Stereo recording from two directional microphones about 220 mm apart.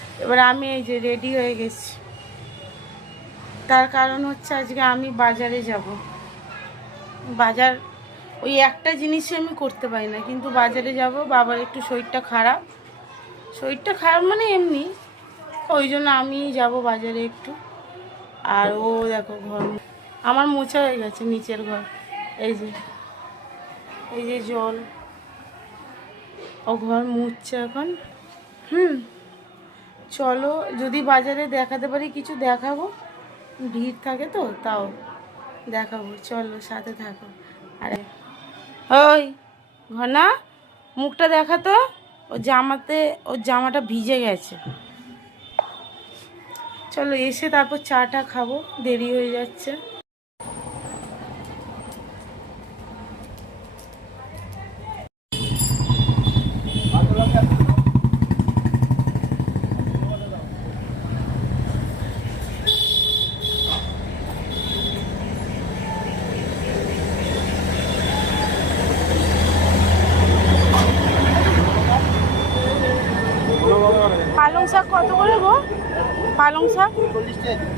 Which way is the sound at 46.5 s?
10° left (ahead or behind).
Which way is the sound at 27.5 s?
5° left (ahead or behind).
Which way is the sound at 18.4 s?
20° left (ahead or behind).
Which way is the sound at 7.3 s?
15° left (ahead or behind).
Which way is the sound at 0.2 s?
10° left (ahead or behind).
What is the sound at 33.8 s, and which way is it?
A woman's voice, 20° left (ahead or behind).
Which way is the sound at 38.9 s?
5° left (ahead or behind).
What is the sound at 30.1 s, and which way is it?
A woman's voice, 20° left (ahead or behind).